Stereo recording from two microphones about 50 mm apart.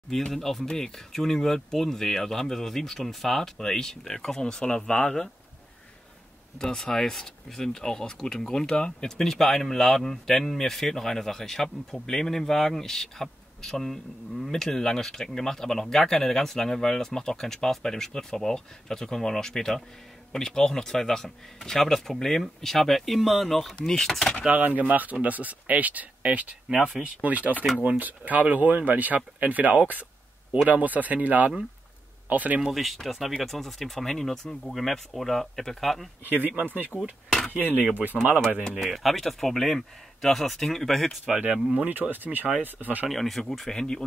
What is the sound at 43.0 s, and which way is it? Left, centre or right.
Speech, centre.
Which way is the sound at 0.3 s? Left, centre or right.
Centre.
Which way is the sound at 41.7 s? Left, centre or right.
Right.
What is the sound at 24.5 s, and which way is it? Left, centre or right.
Speech, right.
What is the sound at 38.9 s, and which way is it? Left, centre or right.
Speech, centre.